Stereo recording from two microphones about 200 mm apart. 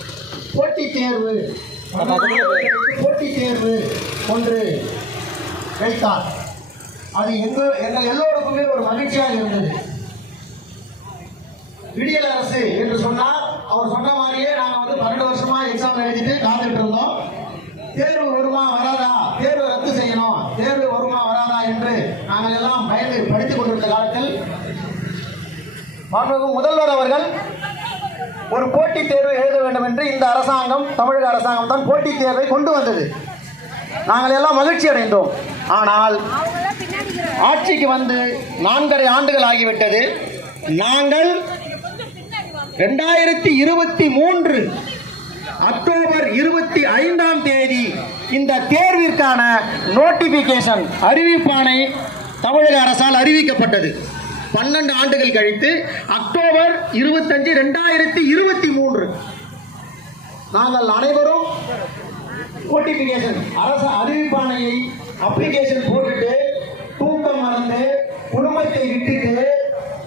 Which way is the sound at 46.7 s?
55° right (ahead or behind).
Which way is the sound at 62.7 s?
40° left (ahead or behind).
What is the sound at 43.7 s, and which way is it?
A man's voice, 25° right (ahead or behind).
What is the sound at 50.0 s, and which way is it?
Speech, 5° left (ahead or behind).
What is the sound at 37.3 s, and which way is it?
A man's voice, 25° right (ahead or behind).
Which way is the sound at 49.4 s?
10° right (ahead or behind).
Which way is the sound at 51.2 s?
25° left (ahead or behind).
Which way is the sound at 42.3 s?
40° right (ahead or behind).